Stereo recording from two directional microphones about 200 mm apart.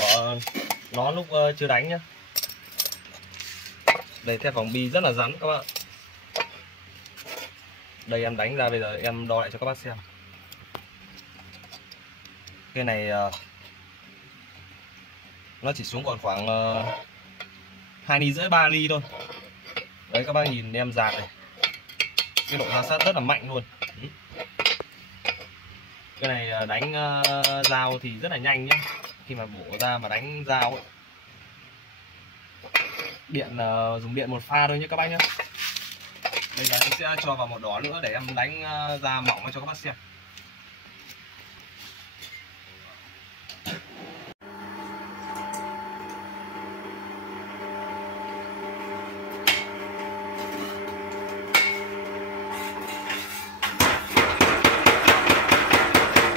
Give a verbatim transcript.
Đó, nó lúc uh, chưa đánh nhá. Đây thép vòng bi rất là rắn các bạn. Đây em đánh ra, bây giờ em đo lại cho các bác xem. Cái này uh, nó chỉ xuống còn khoảng uh, hai ly rưỡi ba ly thôi. Đấy các bác nhìn em dạt này, cái độ ma sát rất là mạnh luôn. Cái này đánh uh, dao thì rất là nhanh nhé. Khi mà bổ ra mà đánh dao ấy. Điện uh, dùng điện một pha thôi nhé các bác nhé. Bây giờ em sẽ cho vào một đỏ nữa để em đánh uh, da mỏng cho các bác xem.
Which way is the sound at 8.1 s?
40° left (ahead or behind).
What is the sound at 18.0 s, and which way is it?
Speech, 45° left (ahead or behind).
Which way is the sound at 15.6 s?
45° left (ahead or behind).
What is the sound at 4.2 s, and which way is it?
Speech, 45° left (ahead or behind).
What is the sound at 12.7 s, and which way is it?
Speech, 40° left (ahead or behind).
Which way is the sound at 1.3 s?
40° left (ahead or behind).